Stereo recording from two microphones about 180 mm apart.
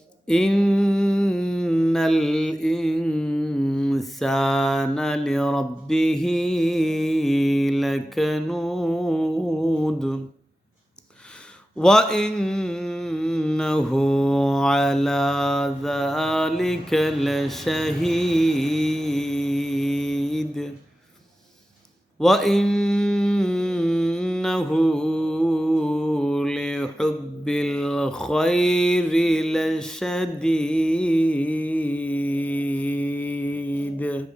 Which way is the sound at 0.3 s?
5° left (ahead or behind).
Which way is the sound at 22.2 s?
Centre (ahead or behind).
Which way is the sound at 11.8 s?
5° left (ahead or behind).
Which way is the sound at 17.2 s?
Centre (ahead or behind).